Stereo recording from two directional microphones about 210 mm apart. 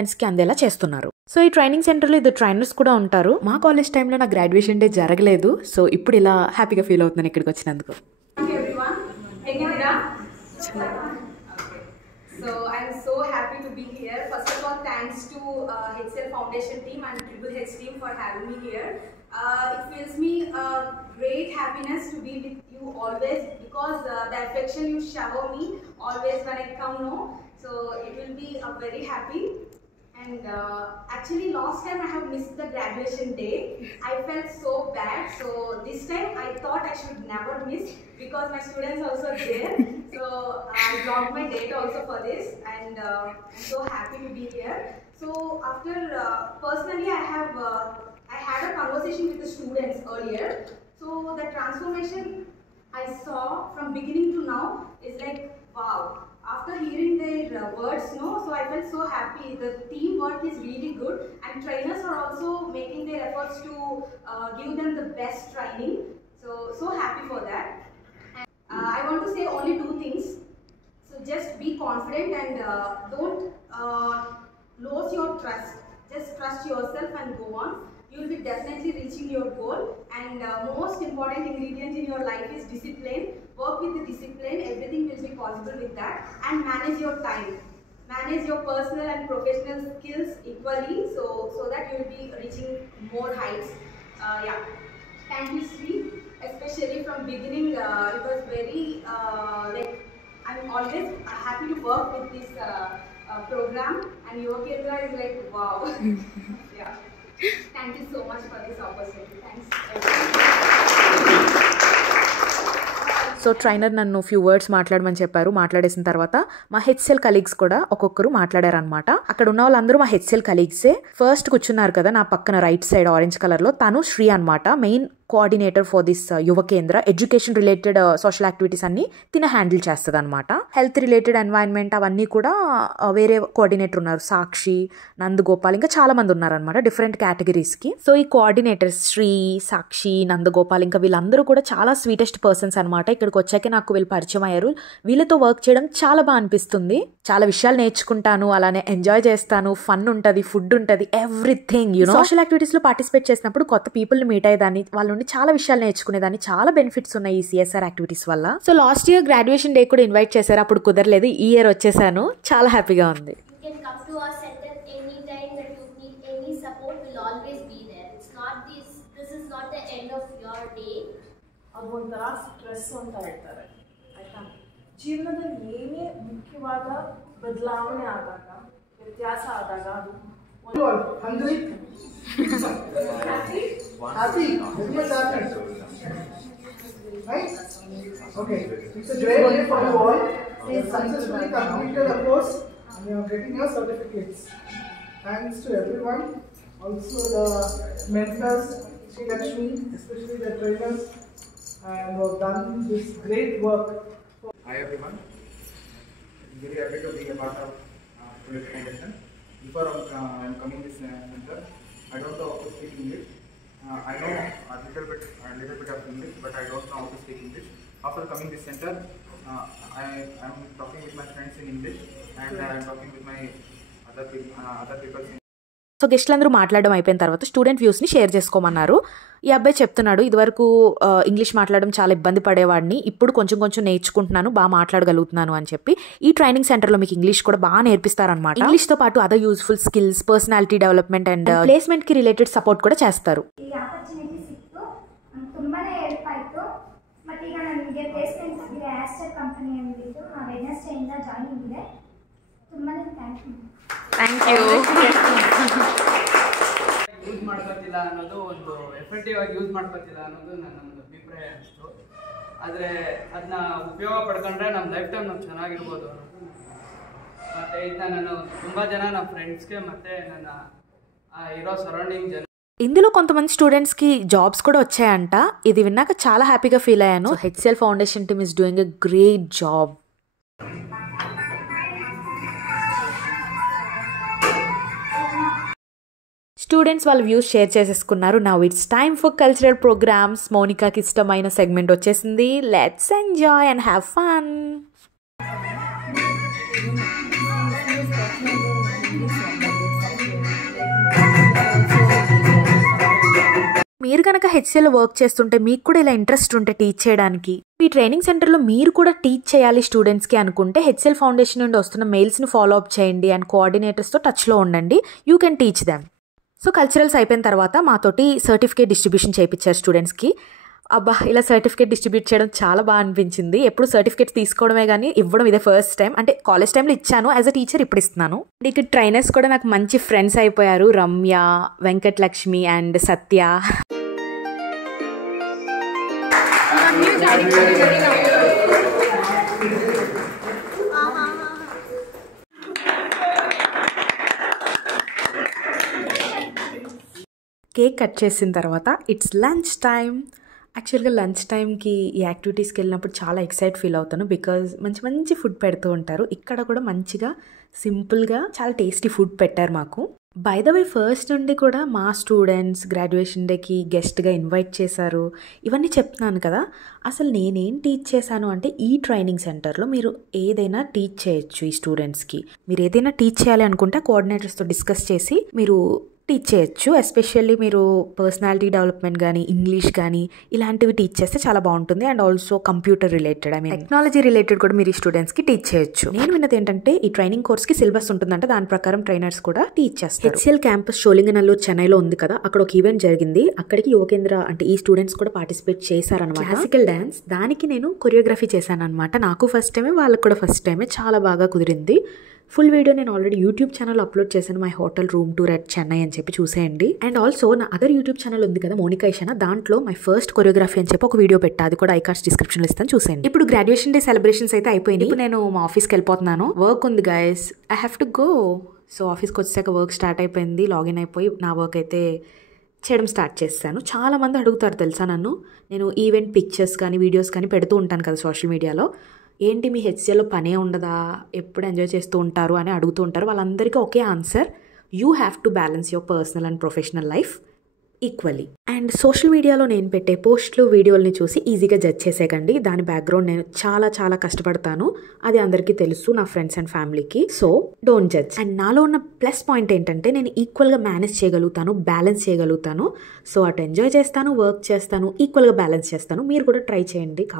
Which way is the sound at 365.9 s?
40° right (ahead or behind).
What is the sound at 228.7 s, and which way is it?
A woman's voice, 40° right (ahead or behind).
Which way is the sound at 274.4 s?
40° right (ahead or behind).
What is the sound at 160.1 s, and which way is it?
Speech, 35° right (ahead or behind).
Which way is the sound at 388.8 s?
40° right (ahead or behind).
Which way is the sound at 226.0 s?
35° right (ahead or behind).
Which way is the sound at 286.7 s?
30° right (ahead or behind).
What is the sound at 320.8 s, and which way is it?
Speech, 35° right (ahead or behind).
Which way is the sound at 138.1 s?
35° right (ahead or behind).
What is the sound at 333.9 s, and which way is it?
Music, centre (ahead or behind).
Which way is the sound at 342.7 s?
50° left (ahead or behind).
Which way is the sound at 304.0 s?
35° right (ahead or behind).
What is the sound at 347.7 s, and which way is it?
Speech, 40° right (ahead or behind).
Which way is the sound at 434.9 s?
35° right (ahead or behind).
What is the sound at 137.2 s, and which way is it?
Speech, 20° right (ahead or behind).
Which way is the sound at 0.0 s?
30° right (ahead or behind).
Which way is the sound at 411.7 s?
50° right (ahead or behind).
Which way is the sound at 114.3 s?
30° right (ahead or behind).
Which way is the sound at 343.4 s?
45° left (ahead or behind).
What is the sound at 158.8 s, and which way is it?
A woman's voice, 40° right (ahead or behind).